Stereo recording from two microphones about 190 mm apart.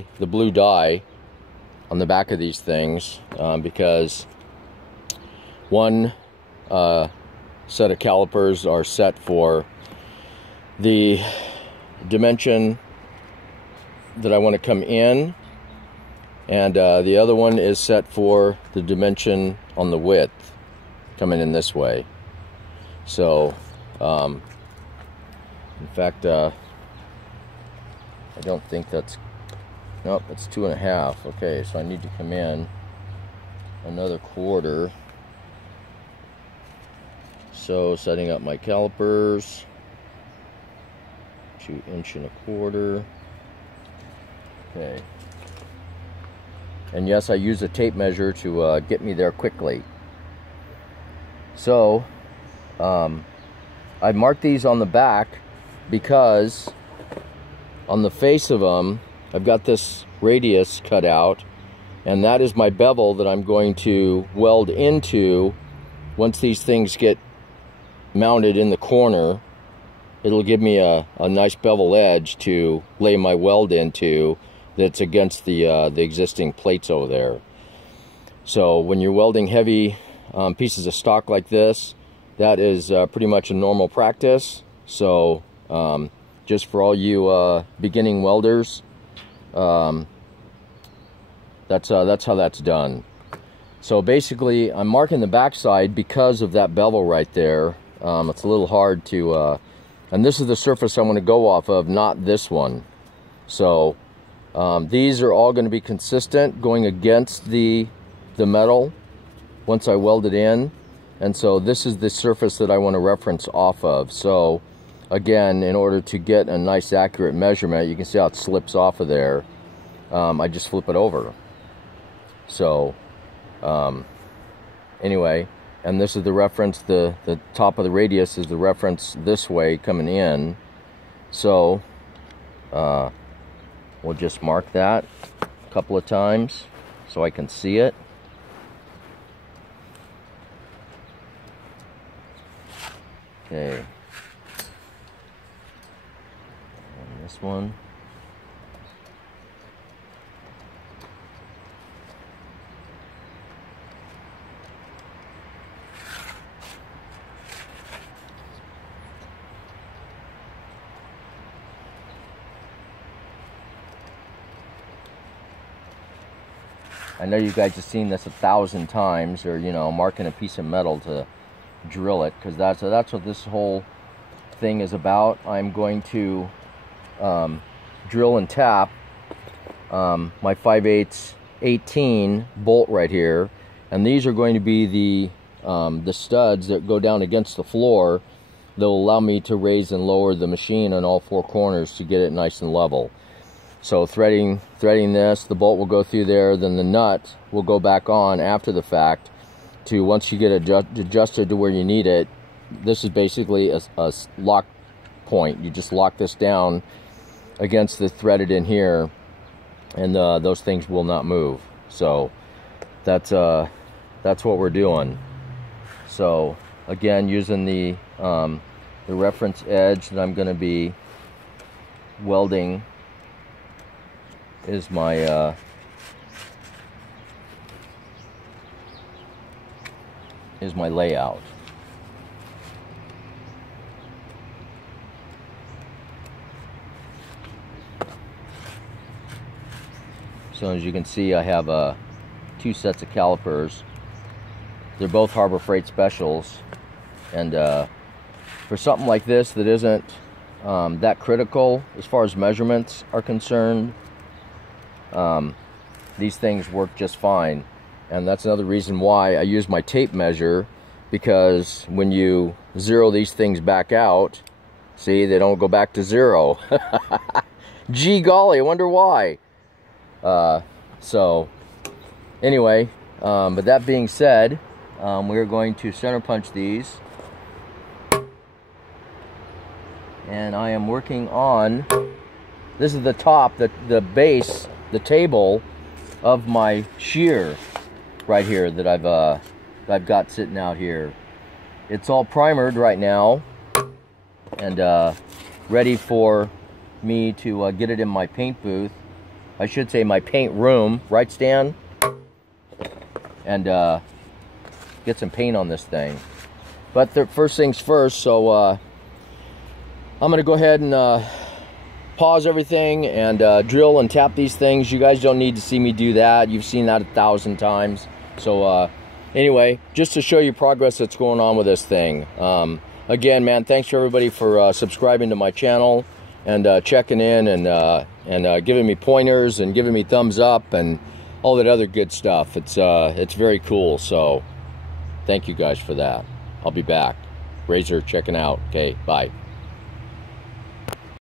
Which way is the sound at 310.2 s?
30° left (ahead or behind).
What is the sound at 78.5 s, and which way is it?
Speech, 35° left (ahead or behind).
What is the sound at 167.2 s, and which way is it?
Speech, 10° left (ahead or behind).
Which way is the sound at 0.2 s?
35° left (ahead or behind).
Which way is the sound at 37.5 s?
45° left (ahead or behind).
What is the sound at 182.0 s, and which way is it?
Speech, 15° left (ahead or behind).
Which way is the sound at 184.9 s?
25° left (ahead or behind).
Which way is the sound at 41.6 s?
45° left (ahead or behind).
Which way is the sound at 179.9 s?
10° left (ahead or behind).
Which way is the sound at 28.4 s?
20° left (ahead or behind).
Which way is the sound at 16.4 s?
40° left (ahead or behind).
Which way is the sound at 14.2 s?
40° left (ahead or behind).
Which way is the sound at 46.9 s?
30° left (ahead or behind).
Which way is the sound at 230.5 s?
Centre (ahead or behind).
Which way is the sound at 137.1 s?
Centre (ahead or behind).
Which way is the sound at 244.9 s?
5° left (ahead or behind).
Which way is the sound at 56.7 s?
15° left (ahead or behind).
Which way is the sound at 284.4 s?
25° left (ahead or behind).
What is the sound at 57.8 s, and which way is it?
Speech, 30° left (ahead or behind).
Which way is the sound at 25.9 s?
40° left (ahead or behind).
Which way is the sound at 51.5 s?
20° left (ahead or behind).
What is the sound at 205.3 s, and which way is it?
Speech, 20° left (ahead or behind).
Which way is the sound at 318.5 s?
30° left (ahead or behind).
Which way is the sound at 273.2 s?
25° left (ahead or behind).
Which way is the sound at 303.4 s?
5° left (ahead or behind).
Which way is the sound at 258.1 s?
20° left (ahead or behind).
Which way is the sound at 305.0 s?
10° left (ahead or behind).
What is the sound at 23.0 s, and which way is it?
Speech, 30° left (ahead or behind).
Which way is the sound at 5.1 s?
30° left (ahead or behind).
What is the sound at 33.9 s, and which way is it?
Speech, 30° left (ahead or behind).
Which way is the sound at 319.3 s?
40° left (ahead or behind).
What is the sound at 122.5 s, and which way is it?
Speech, 20° left (ahead or behind).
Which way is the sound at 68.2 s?
35° left (ahead or behind).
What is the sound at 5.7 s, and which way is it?
Speech, 25° left (ahead or behind).